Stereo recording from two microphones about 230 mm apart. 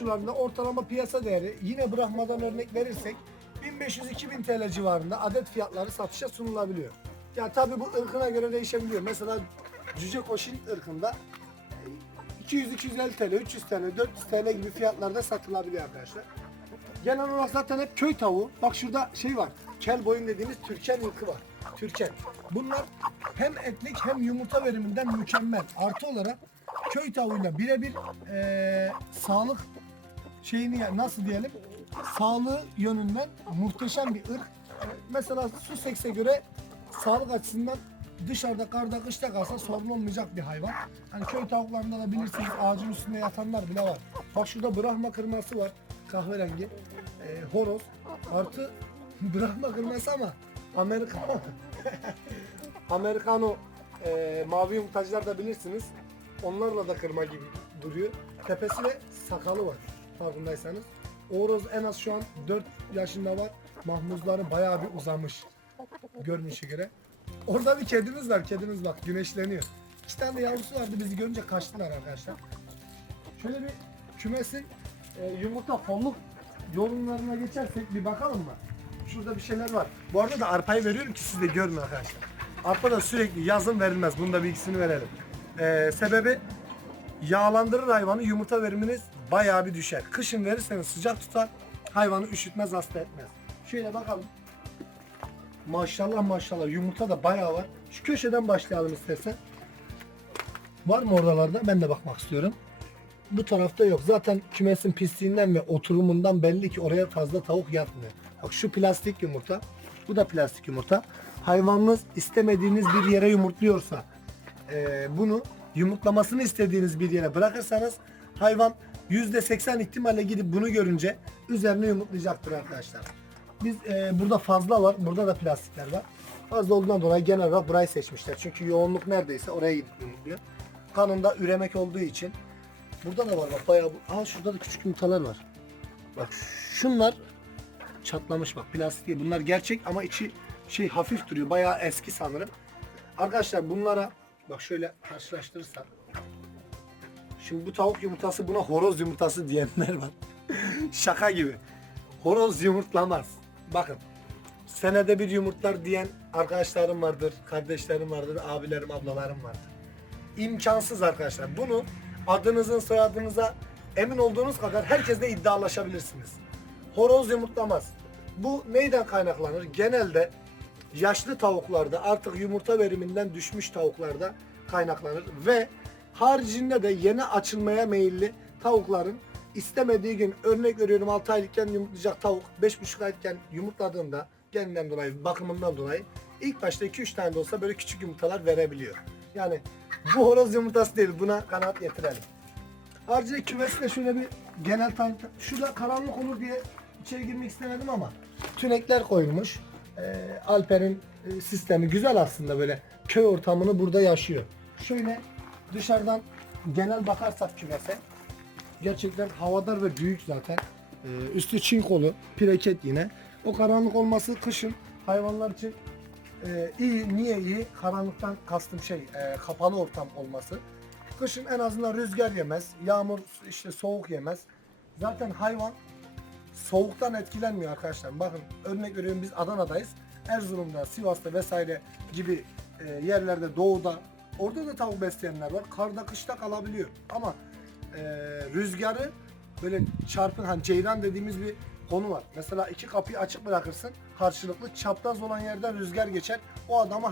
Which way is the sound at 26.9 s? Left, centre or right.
Right.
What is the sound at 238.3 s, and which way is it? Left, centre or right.
Speech, centre.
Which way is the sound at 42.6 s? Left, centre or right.
Right.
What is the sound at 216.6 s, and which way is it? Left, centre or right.
Speech, centre.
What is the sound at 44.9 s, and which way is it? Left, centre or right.
Speech, right.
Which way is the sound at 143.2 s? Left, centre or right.
Centre.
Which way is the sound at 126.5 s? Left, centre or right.
Centre.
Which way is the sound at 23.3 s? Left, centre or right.
Right.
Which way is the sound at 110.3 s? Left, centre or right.
Centre.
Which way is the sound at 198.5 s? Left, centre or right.
Centre.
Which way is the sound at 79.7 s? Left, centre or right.
Centre.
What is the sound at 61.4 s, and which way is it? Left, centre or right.
Speech, right.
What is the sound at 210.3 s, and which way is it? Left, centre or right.
Speech, right.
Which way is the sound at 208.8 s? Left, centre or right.
Left.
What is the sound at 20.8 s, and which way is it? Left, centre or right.
Speech, right.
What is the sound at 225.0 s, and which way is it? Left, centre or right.
Speech, centre.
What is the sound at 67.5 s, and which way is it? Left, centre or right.
Speech, right.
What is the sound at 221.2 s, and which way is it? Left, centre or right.
Speech, centre.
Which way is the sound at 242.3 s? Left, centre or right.
Centre.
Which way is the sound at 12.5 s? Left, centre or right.
Centre.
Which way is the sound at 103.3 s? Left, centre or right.
Left.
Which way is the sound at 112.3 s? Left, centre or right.
Centre.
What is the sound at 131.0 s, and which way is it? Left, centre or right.
Speech, centre.